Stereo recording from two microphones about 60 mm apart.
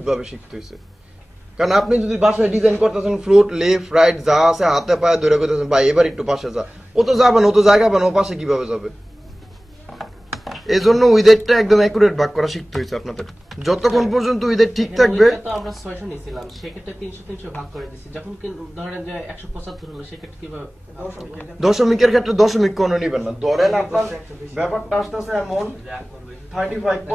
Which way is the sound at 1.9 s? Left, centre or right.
Centre.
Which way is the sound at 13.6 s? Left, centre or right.
Centre.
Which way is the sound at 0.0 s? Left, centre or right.
Centre.